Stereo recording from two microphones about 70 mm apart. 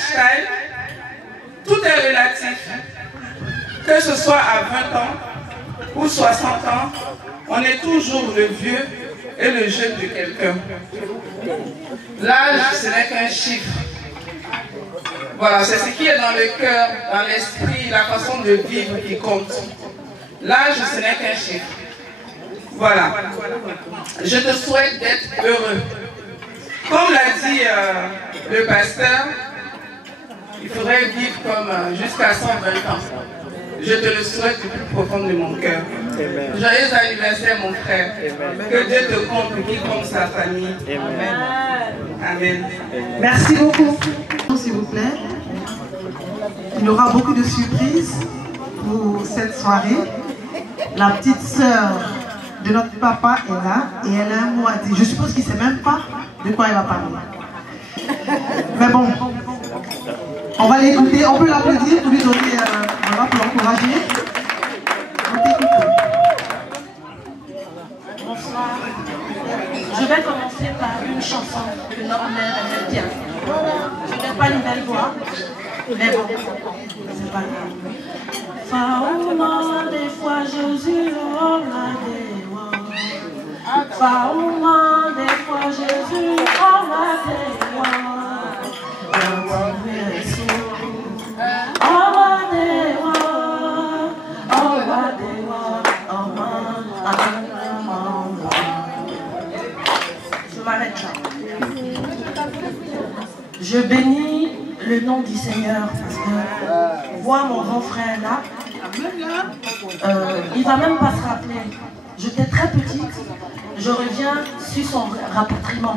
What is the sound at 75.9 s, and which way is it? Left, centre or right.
Speech, left.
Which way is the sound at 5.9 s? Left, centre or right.
Centre.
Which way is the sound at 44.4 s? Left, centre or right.
Centre.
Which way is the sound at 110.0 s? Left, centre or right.
Centre.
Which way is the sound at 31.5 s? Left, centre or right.
Centre.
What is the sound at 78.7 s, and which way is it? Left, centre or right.
Speech, centre.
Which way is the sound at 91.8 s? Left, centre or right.
Centre.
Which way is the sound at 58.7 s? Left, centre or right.
Centre.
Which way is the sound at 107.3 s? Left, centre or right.
Centre.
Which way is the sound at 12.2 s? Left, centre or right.
Centre.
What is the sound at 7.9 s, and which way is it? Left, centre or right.
A man's voice, centre.